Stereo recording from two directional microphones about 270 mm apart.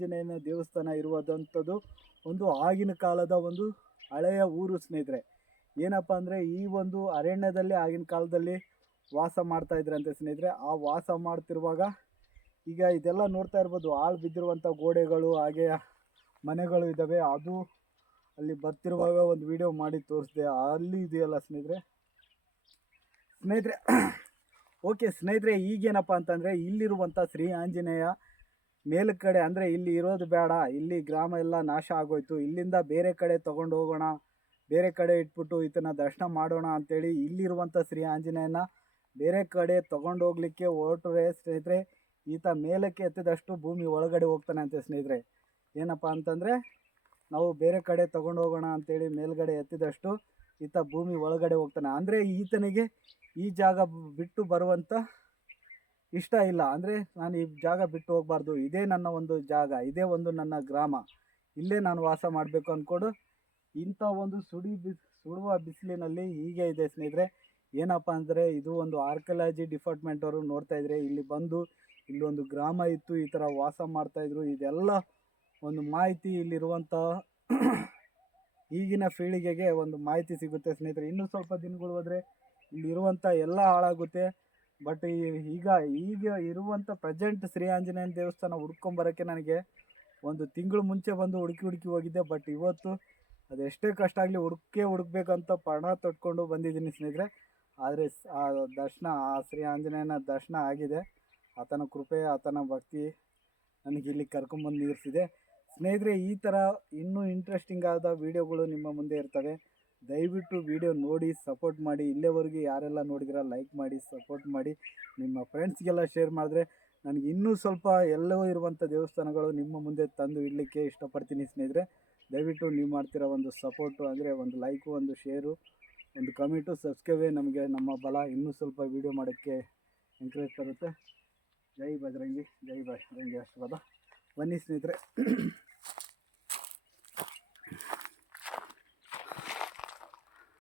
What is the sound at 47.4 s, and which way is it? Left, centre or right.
Speech, centre.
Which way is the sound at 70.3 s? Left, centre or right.
Centre.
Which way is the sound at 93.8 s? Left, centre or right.
Centre.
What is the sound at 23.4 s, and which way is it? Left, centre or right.
A man's voice, centre.